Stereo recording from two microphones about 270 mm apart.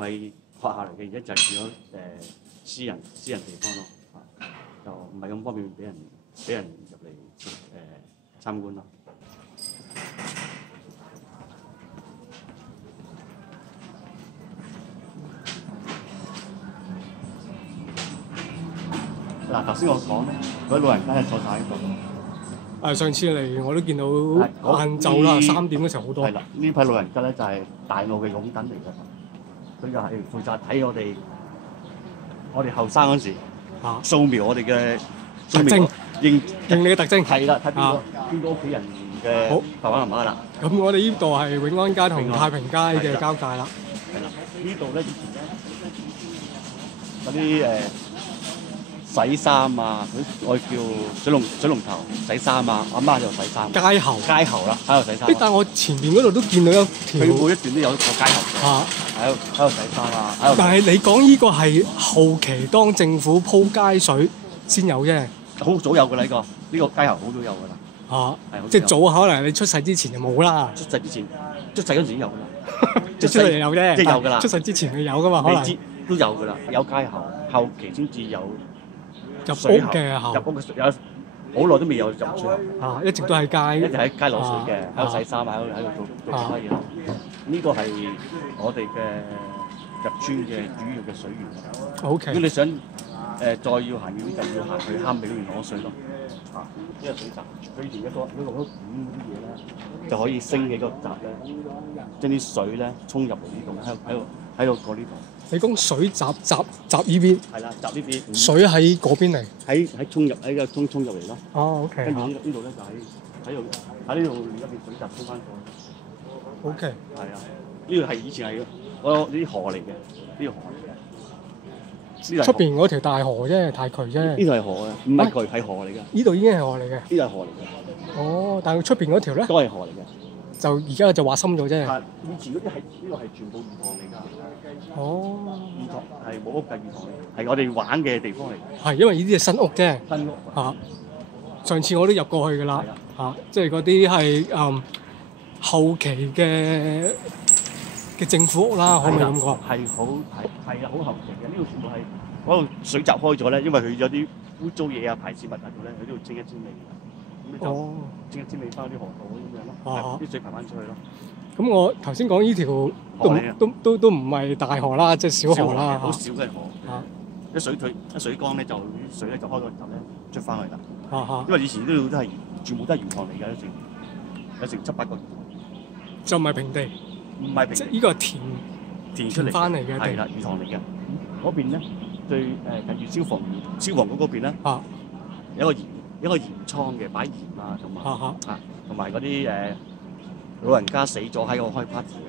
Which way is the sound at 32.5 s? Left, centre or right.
Right.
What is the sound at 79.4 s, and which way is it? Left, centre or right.
Speech, centre.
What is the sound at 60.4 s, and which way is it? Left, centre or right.
Speech, right.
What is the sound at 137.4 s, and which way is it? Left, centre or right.
Speech, centre.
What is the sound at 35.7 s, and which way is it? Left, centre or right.
Speech, right.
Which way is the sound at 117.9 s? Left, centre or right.
Left.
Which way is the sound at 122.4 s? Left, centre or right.
Centre.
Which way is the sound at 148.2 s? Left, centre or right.
Centre.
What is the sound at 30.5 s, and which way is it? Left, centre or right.
Speech, right.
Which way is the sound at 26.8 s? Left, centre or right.
Right.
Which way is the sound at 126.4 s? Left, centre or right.
Centre.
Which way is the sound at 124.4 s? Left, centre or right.
Left.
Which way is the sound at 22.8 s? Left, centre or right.
Centre.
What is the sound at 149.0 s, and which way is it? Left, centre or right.
Speech, right.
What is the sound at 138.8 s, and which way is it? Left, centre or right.
Speech, centre.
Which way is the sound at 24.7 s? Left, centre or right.
Right.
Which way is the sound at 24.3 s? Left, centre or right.
Right.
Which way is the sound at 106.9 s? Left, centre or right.
Centre.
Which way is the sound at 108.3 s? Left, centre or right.
Right.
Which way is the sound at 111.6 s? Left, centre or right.
Right.